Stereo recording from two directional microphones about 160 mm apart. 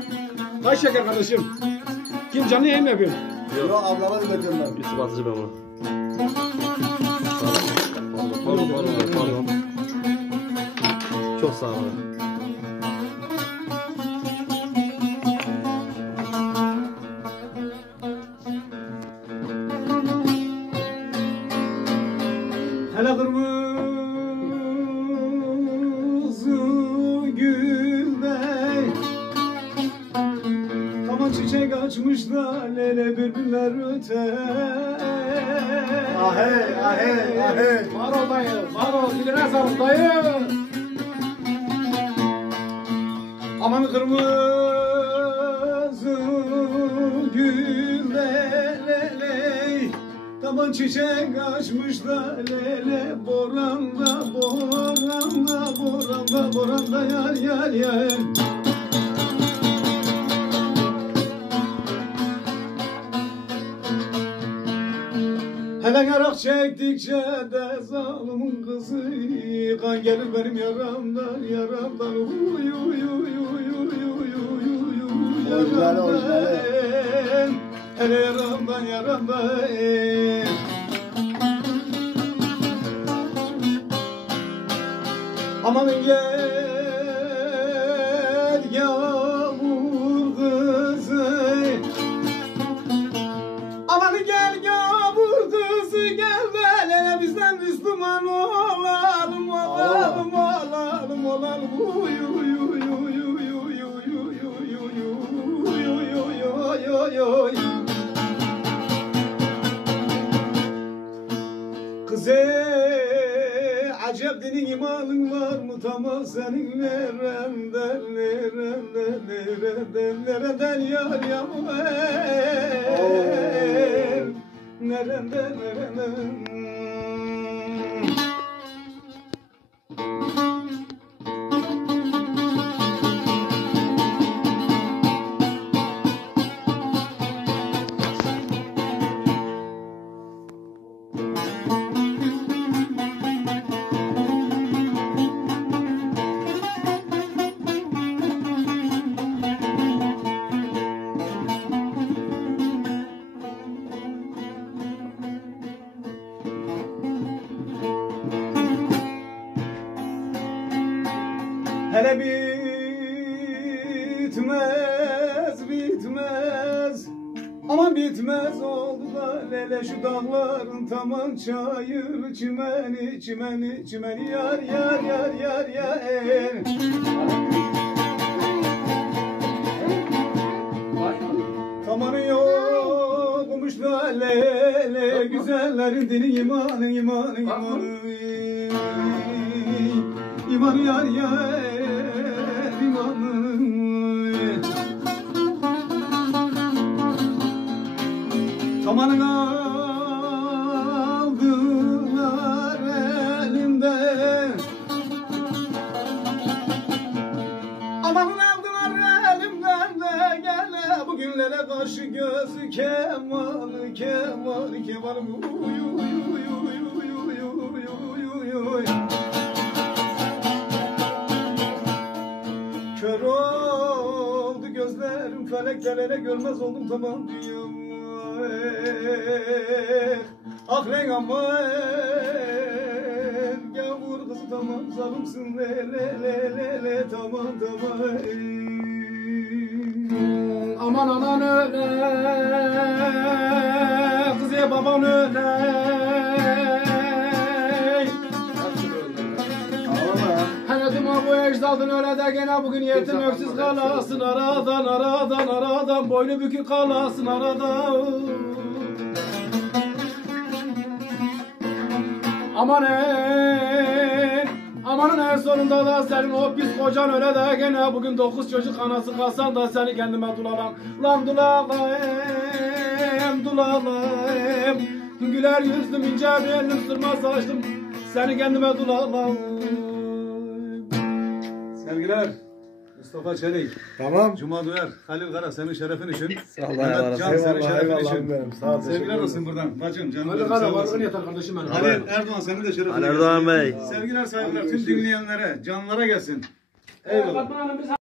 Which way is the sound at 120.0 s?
15° right (ahead or behind).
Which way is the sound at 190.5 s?
10° right (ahead or behind).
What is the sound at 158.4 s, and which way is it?
Music, 15° right (ahead or behind).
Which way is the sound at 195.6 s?
25° right (ahead or behind).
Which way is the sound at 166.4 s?
15° right (ahead or behind).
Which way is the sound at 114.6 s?
20° right (ahead or behind).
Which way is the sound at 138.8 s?
Centre (ahead or behind).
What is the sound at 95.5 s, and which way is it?
Singing, 20° right (ahead or behind).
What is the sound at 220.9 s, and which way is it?
Music, 30° right (ahead or behind).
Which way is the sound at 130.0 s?
10° right (ahead or behind).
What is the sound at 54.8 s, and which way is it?
Music, 25° right (ahead or behind).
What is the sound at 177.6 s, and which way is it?
Music, 15° right (ahead or behind).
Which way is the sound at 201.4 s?
15° right (ahead or behind).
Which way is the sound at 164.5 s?
15° right (ahead or behind).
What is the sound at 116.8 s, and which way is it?
Music, 15° right (ahead or behind).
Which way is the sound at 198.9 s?
15° right (ahead or behind).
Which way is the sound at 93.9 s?
25° right (ahead or behind).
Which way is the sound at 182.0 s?
15° right (ahead or behind).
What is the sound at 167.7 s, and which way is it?
Music, 15° right (ahead or behind).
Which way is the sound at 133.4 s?
15° right (ahead or behind).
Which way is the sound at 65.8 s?
25° right (ahead or behind).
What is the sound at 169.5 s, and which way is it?
Music, 15° right (ahead or behind).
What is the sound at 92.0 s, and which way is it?
Music, 25° right (ahead or behind).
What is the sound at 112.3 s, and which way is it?
Music, 20° right (ahead or behind).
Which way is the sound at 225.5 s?
25° right (ahead or behind).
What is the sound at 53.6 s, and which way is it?
Music, 10° right (ahead or behind).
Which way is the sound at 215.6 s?
30° right (ahead or behind).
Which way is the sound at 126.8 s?
Centre (ahead or behind).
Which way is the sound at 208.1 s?
25° right (ahead or behind).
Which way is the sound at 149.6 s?
15° right (ahead or behind).